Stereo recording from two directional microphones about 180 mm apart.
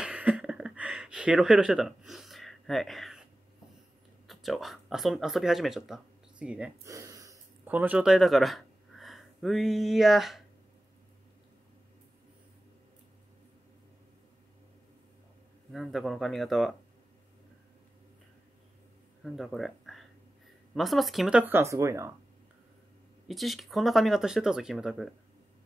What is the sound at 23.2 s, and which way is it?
Speech, centre (ahead or behind).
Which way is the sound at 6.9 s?
20° right (ahead or behind).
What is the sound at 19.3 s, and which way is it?
Speech, centre (ahead or behind).